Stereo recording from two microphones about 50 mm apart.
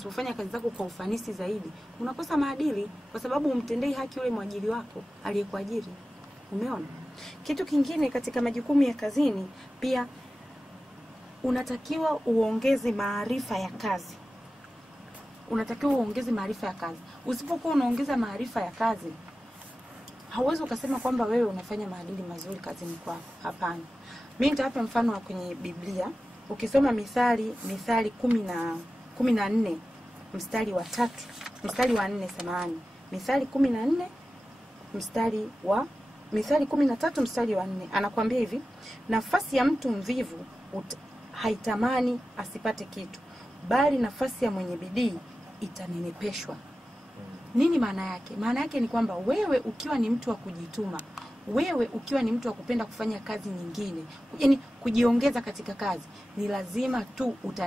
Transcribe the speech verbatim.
Kufanya kazi zako kwa ufanisi zaidi, unakosa maadili kwa sababu umtendei haki yule mwajiri wako aliyekuajiri. Umeona? Kitu kingine katika majukumu ya kazini, pia unatakiwa uongeze maarifa ya kazi. Unatakiwa uongeze maarifa ya kazi. Usipokuwa unaongeza maarifa ya kazi, hauwezi ukasema kwamba wewe unafanya maadili mazuri kazini kwako. Hapana. Mimi nitawapa mfano wa kwenye Biblia. Ukisoma Mithali, Mithali kumi na nne mstari wa tatu, mstari wa nne samahani. Mithali kumi na nne mstari wa Mithali kumi na tatu mstari wa nne anakuambia hivi: nafasi ya mtu mvivu ut, haitamani asipate kitu, bali nafasi ya mwenye bidii itanenepeshwa. Nini maana yake? Maana yake ni kwamba wewe ukiwa ni mtu wa kujituma, wewe ukiwa ni mtu wa kupenda kufanya kazi nyingine, yaani kujiongeza katika kazi, ni lazima tu uta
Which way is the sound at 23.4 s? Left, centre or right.
Centre.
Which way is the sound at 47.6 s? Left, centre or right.
Centre.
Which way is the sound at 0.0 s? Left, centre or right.
Centre.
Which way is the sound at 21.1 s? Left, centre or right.
Centre.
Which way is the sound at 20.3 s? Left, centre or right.
Centre.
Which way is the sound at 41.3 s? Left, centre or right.
Centre.